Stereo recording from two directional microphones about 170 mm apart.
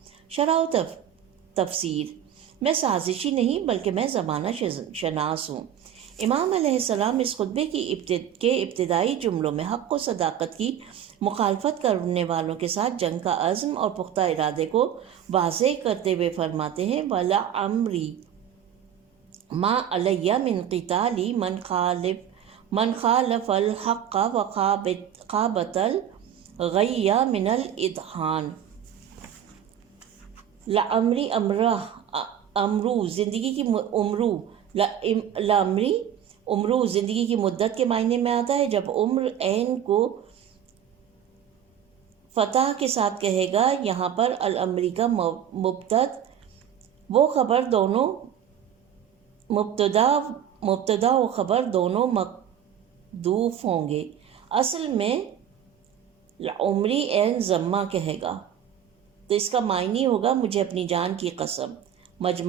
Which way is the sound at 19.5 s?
35° right (ahead or behind).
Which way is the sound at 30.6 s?
35° right (ahead or behind).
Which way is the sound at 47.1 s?
35° right (ahead or behind).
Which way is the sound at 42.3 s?
35° right (ahead or behind).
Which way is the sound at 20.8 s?
35° right (ahead or behind).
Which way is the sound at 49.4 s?
35° right (ahead or behind).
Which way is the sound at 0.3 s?
35° right (ahead or behind).